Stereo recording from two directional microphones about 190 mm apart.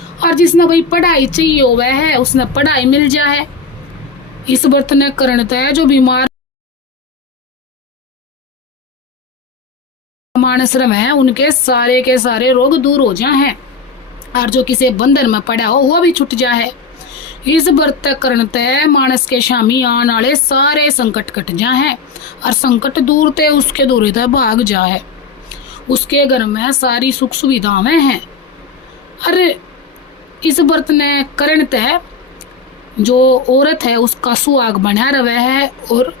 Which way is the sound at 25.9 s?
65° left (ahead or behind).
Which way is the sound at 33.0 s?
65° left (ahead or behind).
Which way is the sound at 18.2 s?
65° left (ahead or behind).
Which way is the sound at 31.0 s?
60° left (ahead or behind).